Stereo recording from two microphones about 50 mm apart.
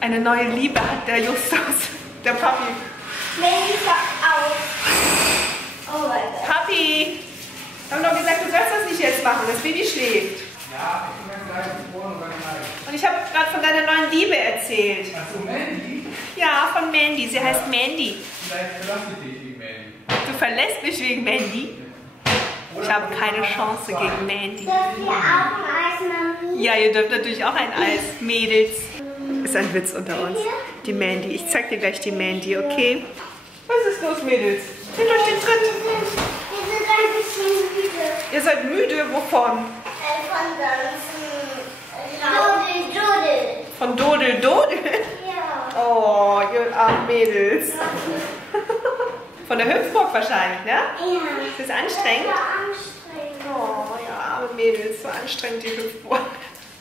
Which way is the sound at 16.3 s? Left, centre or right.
Centre.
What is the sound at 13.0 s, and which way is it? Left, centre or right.
A woman's voice, centre.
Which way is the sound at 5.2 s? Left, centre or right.
Centre.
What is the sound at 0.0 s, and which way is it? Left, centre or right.
A woman's voice, centre.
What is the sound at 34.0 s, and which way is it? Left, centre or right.
A woman's voice, centre.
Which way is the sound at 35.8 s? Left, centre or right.
Centre.